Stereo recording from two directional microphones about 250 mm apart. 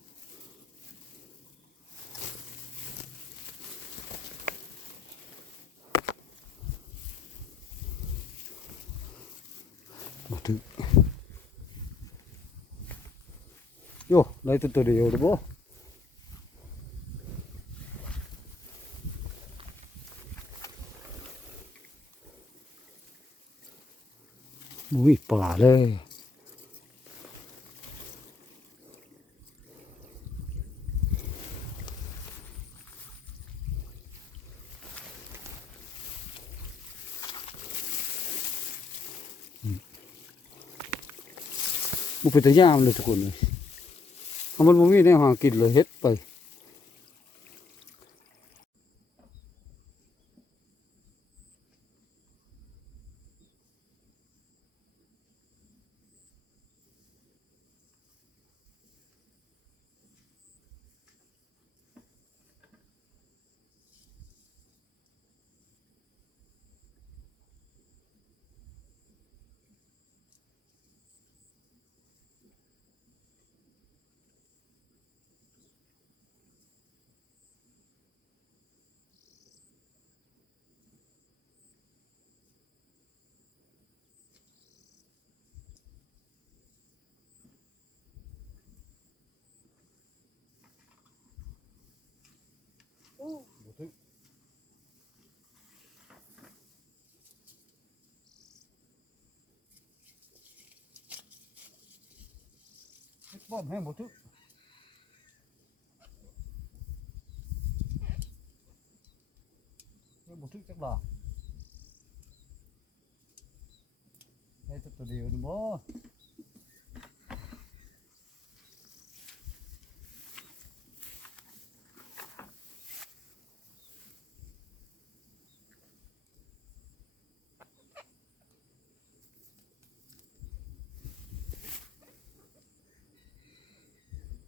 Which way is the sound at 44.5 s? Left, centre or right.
Centre.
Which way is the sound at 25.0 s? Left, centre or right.
Centre.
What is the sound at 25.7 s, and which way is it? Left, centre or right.
Speech, centre.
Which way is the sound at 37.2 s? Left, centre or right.
Centre.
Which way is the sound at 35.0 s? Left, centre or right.
Centre.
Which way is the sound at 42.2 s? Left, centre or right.
Centre.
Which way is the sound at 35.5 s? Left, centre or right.
Centre.